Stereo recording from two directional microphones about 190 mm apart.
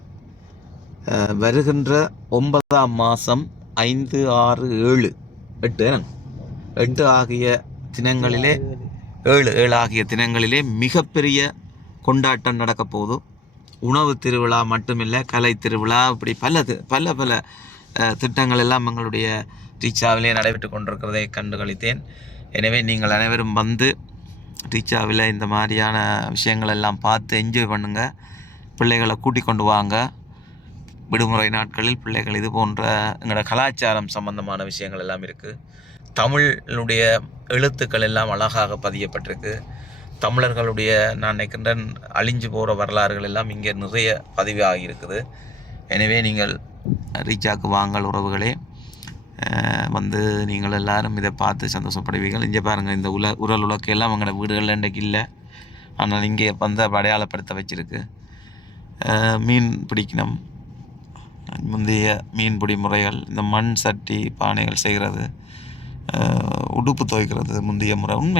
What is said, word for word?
வருகின்ற ஒன்பதாம் மாதம் ஐந்து ஆறு ஏழு எட்டு எட்டு ஆகிய தினங்களிலே ஏழு ஏழு ஆகிய தினங்களிலே மிகப்பெரிய கொண்டாட்டம் நடக்க போகுது. உணவு திருவிழா மட்டுமில்லை, கலை திருவிழா, இப்படி பல பல பல திட்டங்கள் எல்லாம் எங்களுடைய டீச்சாவிலே நடைபெற்று கொண்டிருக்கிறதை கண்டுகளித்தேன். எனவே நீங்கள் அனைவரும் வந்து டீச்சாவில் இந்த மாதிரியான விஷயங்கள் எல்லாம் பார்த்து என்ஜாய் பண்ணுங்கள். பிள்ளைகளை கூட்டிக் கொண்டு வாங்க. விடுமுறை நாட்களில் பிள்ளைகள் இது போன்ற எங்களோட கலாச்சாரம் சம்பந்தமான விஷயங்கள் எல்லாம் இருக்குது. தமிழுடைய எழுத்துக்கள் எல்லாம் அழகாக பதியப்பட்டிருக்கு. தமிழர்களுடைய நான் நினைக்கின்றேன் அழிஞ்சு போகிற வரலாறுகள் எல்லாம் இங்கே நிறைய பதிவு ஆகியிருக்குது. எனவே நீங்கள் ரீச்சாக்கு வாங்கல் உறவுகளே, வந்து நீங்கள் எல்லாரும் இதை பார்த்து சந்தோஷப்படுவீர்கள். இங்கே பாருங்கள், இந்த உல உரல் உலக்கு எல்லாம் எங்களோட வீடுகளில் இன்றைக்கு இல்லை, ஆனால் இங்கே வந்து அடையாளப்படுத்த வச்சுருக்கு. மீன் பிடிக்கணும், முந்தைய மீன்பிடி முறைகள், இந்த மண் சட்டி பானைகள் செய்கிறது, உடுப்பு துவைக்கிறது முந்தைய முறை. உண்மை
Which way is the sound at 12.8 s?
20° left (ahead or behind).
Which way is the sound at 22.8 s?
10° left (ahead or behind).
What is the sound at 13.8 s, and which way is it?
A man's voice, 5° right (ahead or behind).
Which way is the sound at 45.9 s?
20° left (ahead or behind).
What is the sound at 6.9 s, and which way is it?
A man's voice, 15° right (ahead or behind).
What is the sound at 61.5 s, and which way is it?
Speech, 35° left (ahead or behind).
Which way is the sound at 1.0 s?
15° right (ahead or behind).